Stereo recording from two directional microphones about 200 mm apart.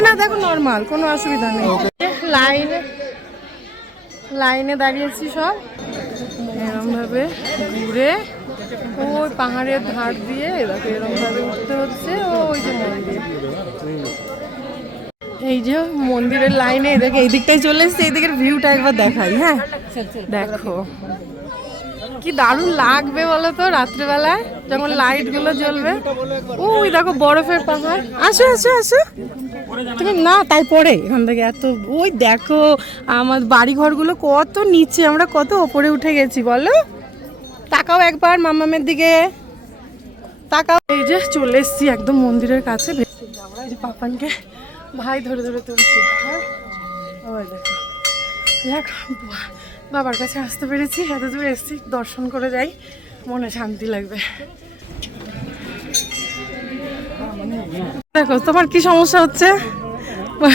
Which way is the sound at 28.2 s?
10° right (ahead or behind).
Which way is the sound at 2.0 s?
10° right (ahead or behind).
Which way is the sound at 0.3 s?
20° right (ahead or behind).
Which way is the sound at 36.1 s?
Centre (ahead or behind).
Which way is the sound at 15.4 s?
Centre (ahead or behind).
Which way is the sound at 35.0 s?
15° right (ahead or behind).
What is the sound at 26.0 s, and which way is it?
Speech, 35° right (ahead or behind).